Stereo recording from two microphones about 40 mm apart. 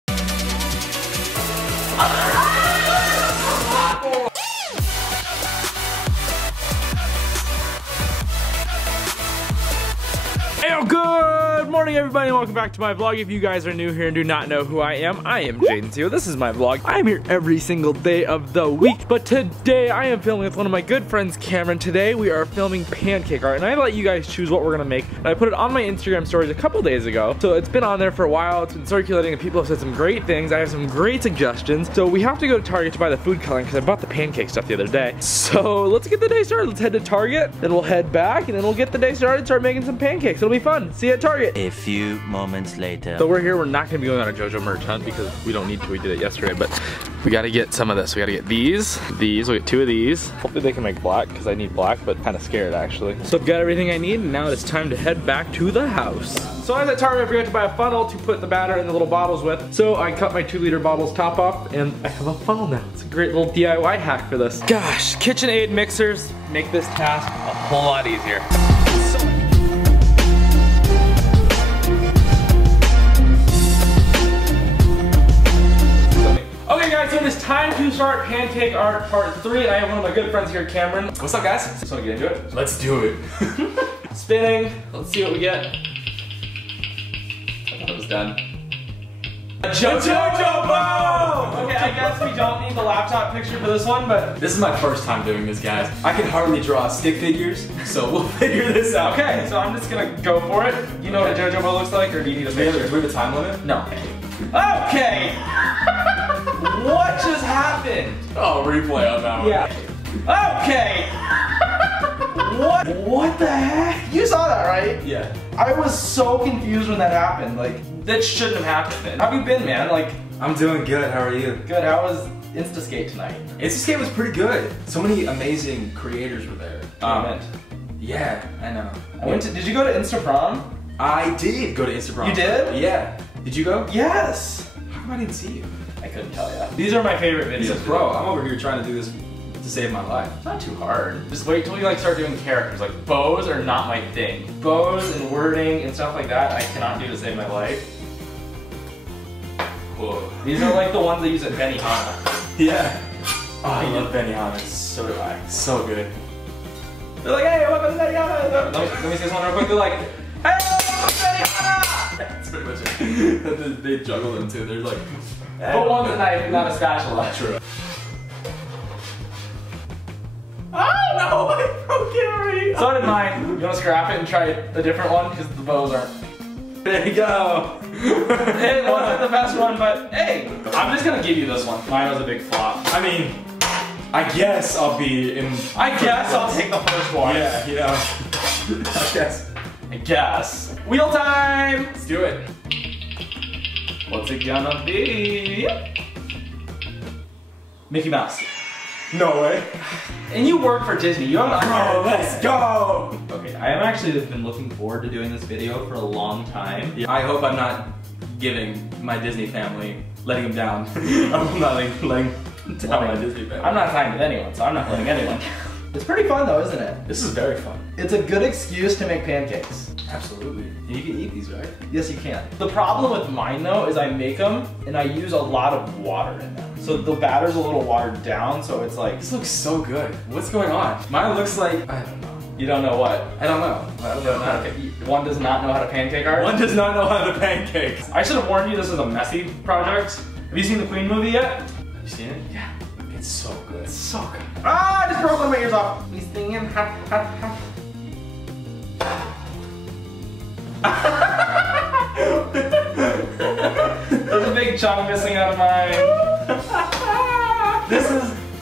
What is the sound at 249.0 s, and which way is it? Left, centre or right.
Music, centre.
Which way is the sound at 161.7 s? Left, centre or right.
Centre.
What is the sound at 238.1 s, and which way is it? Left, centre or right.
Speech, centre.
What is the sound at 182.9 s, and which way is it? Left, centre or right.
Speech, centre.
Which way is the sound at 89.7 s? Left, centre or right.
Centre.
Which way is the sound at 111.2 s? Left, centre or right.
Centre.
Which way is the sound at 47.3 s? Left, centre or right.
Centre.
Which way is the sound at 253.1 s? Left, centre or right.
Centre.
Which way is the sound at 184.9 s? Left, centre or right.
Centre.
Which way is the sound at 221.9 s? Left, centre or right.
Centre.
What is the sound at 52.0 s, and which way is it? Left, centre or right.
Speech, centre.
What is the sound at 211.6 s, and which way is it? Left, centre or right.
Speech, centre.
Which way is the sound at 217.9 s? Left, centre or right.
Centre.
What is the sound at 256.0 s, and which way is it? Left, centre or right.
Music, centre.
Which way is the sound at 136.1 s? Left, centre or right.
Centre.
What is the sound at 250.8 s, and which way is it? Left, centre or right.
Chuckle, centre.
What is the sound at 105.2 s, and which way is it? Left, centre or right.
Chuckle, centre.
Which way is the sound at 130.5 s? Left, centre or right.
Centre.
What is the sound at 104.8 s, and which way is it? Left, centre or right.
A man's voice, centre.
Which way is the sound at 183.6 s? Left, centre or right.
Centre.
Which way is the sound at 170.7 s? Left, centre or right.
Centre.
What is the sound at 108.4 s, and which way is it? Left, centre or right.
A man's voice, centre.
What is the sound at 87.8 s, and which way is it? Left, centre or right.
Music, centre.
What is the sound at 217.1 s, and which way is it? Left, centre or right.
Speech, centre.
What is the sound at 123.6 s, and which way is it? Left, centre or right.
Speech, centre.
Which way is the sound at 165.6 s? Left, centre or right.
Centre.